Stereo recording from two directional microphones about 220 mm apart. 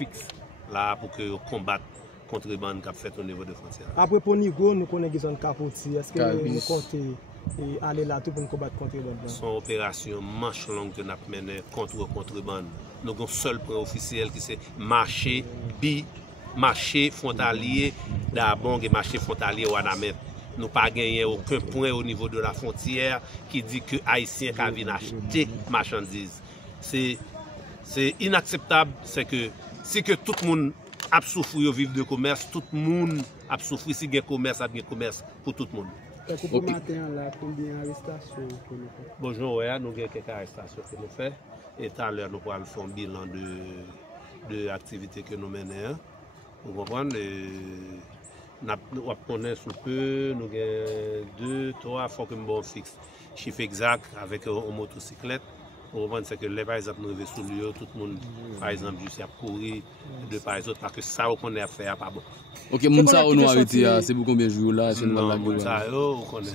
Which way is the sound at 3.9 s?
40° left (ahead or behind).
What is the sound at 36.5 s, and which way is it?
Speech, 45° left (ahead or behind).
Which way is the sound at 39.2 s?
5° left (ahead or behind).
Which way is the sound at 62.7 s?
45° left (ahead or behind).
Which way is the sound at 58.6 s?
5° left (ahead or behind).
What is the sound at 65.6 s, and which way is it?
Speech, centre (ahead or behind).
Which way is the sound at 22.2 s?
Centre (ahead or behind).